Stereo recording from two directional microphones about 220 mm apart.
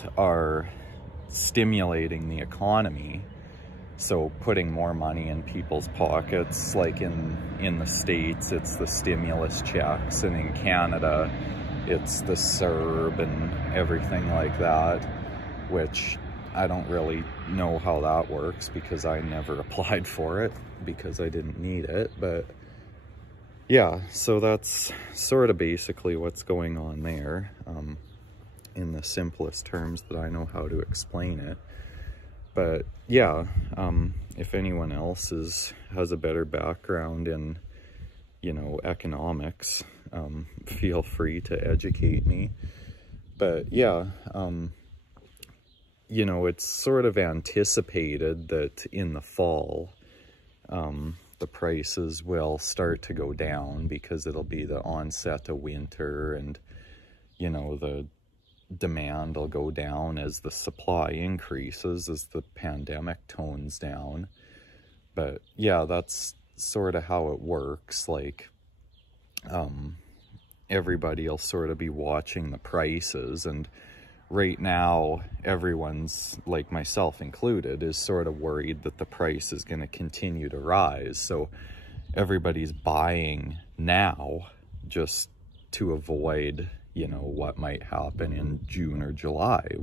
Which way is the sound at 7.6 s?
10° left (ahead or behind).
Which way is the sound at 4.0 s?
10° left (ahead or behind).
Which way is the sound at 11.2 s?
55° left (ahead or behind).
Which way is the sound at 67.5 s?
15° left (ahead or behind).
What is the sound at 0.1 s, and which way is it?
Speech, 10° left (ahead or behind).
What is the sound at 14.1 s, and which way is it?
Speech, 10° left (ahead or behind).